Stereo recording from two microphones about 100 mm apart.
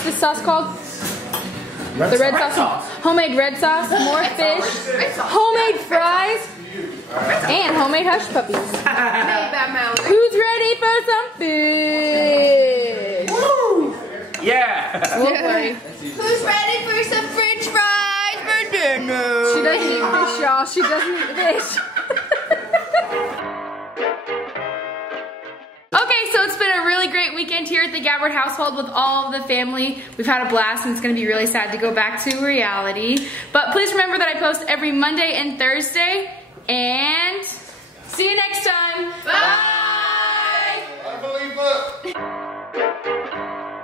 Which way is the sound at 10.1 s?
15° left (ahead or behind).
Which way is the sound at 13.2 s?
15° right (ahead or behind).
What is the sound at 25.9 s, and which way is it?
A woman's voice, 10° left (ahead or behind).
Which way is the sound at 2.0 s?
5° right (ahead or behind).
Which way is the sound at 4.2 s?
15° left (ahead or behind).